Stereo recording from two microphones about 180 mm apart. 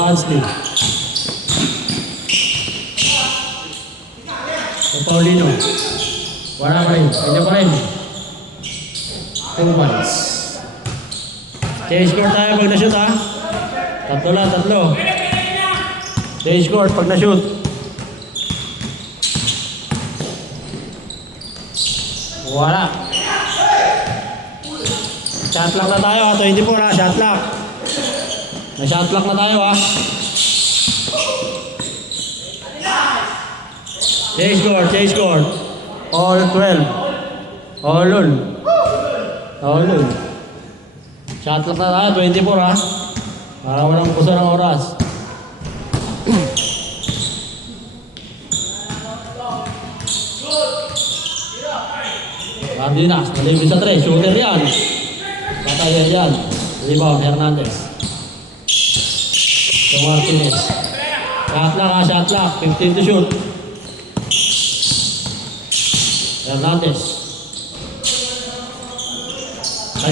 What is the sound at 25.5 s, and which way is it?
Speech, 30° left (ahead or behind).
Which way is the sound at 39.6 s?
25° right (ahead or behind).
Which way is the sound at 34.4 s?
50° right (ahead or behind).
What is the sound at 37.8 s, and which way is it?
Speech, 10° right (ahead or behind).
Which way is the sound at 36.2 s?
15° right (ahead or behind).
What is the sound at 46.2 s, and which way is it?
Basketball bounce, 30° right (ahead or behind).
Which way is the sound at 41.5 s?
30° right (ahead or behind).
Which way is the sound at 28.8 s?
30° right (ahead or behind).